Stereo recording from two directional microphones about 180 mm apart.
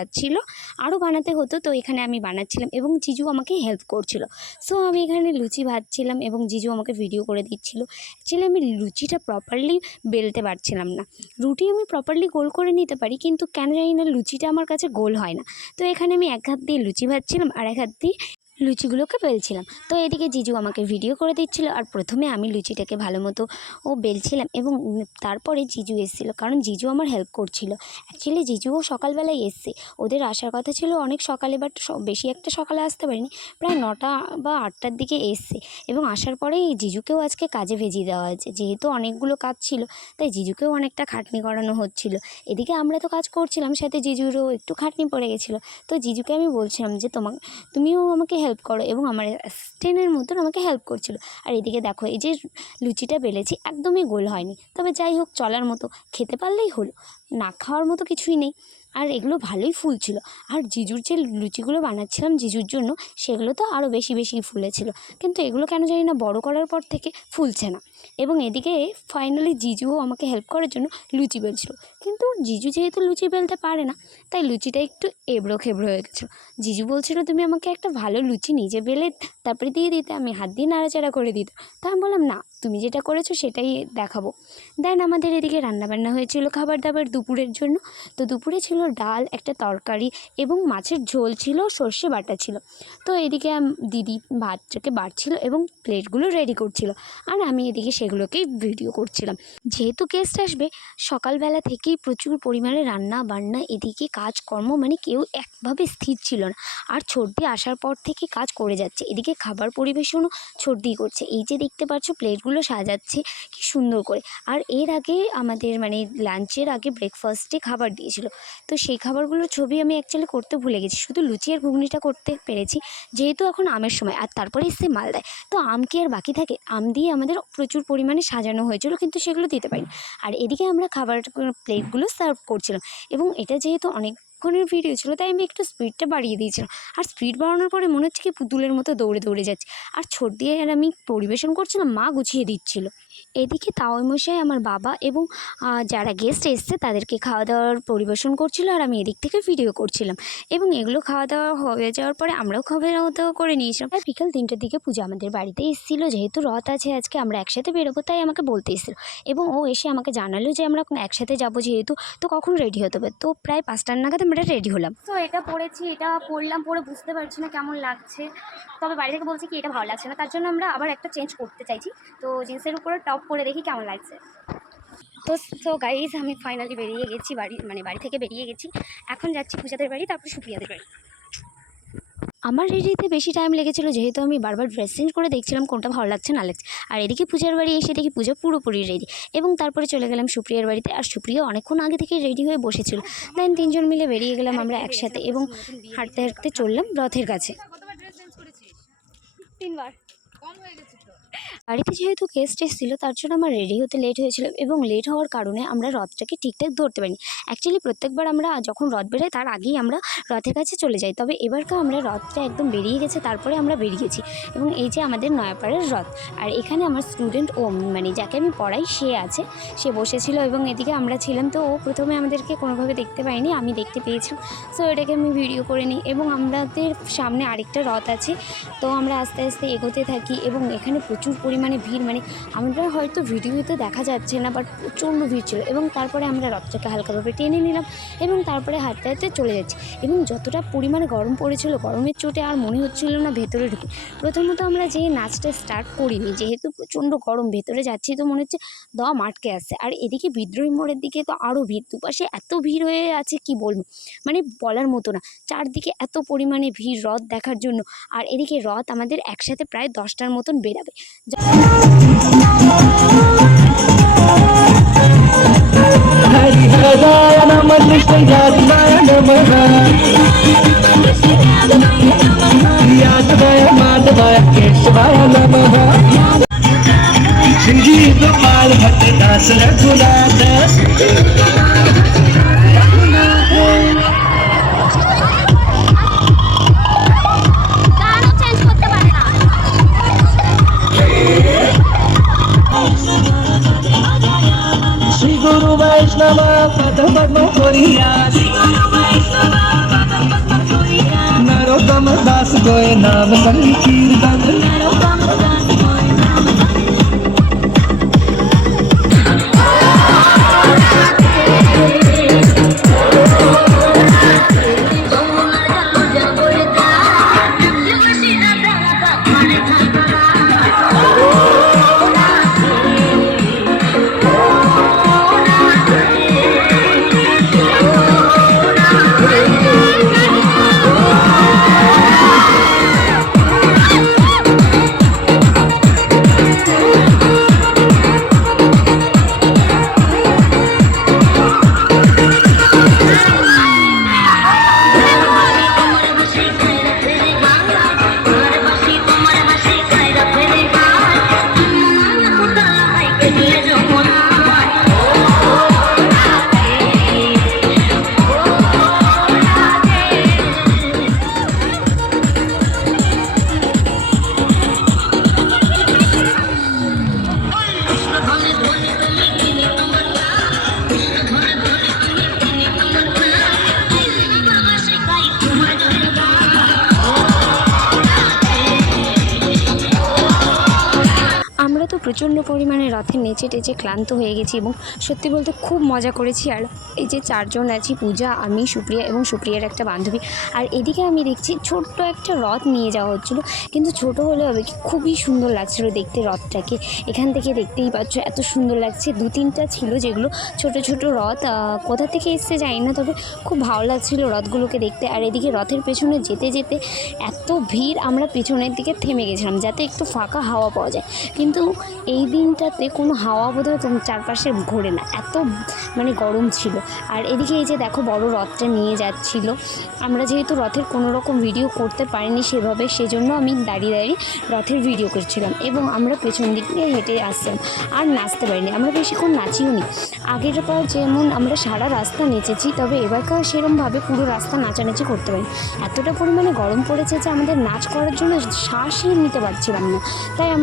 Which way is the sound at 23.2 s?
35° left (ahead or behind).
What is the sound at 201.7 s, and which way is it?
Speech, 50° left (ahead or behind).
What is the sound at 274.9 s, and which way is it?
Music, 35° right (ahead or behind).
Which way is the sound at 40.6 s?
45° left (ahead or behind).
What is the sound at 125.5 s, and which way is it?
Speech, 35° left (ahead or behind).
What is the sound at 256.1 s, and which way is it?
Speech, 30° left (ahead or behind).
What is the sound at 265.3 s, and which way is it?
Music, 60° right (ahead or behind).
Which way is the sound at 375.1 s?
35° right (ahead or behind).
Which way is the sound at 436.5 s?
30° left (ahead or behind).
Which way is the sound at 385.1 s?
40° left (ahead or behind).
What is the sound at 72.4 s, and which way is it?
Speech, 35° left (ahead or behind).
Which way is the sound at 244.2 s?
35° left (ahead or behind).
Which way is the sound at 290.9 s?
55° right (ahead or behind).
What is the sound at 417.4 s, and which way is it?
Speech, 35° left (ahead or behind).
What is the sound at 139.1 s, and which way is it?
Speech, 35° left (ahead or behind).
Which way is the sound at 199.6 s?
5° right (ahead or behind).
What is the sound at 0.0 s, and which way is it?
Speech, 45° left (ahead or behind).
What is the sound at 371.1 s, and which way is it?
Music, 65° right (ahead or behind).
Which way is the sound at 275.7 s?
40° right (ahead or behind).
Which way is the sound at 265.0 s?
35° right (ahead or behind).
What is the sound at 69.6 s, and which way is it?
Speech, 30° left (ahead or behind).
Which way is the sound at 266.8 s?
35° right (ahead or behind).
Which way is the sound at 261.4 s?
60° right (ahead or behind).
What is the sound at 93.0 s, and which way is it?
Speech, 30° left (ahead or behind).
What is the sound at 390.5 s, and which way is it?
Speech, 35° left (ahead or behind).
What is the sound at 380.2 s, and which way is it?
Music, 50° right (ahead or behind).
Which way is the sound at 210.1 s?
40° left (ahead or behind).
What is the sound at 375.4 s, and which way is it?
Music, 50° right (ahead or behind).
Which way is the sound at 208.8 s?
35° left (ahead or behind).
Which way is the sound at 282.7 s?
50° right (ahead or behind).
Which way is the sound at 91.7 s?
25° left (ahead or behind).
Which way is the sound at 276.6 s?
90° right.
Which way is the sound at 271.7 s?
50° right (ahead or behind).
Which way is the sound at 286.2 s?
35° right (ahead or behind).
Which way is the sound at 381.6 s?
45° left (ahead or behind).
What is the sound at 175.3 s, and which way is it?
A woman's voice, 10° right (ahead or behind).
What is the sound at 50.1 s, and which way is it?
Speech, 25° left (ahead or behind).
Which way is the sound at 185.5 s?
45° left (ahead or behind).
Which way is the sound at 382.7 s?
50° left (ahead or behind).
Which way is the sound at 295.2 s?
30° right (ahead or behind).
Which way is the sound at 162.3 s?
45° left (ahead or behind).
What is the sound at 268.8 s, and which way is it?
Music, 65° right (ahead or behind).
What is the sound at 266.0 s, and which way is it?
Music, 35° right (ahead or behind).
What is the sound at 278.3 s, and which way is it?
Music, 65° right (ahead or behind).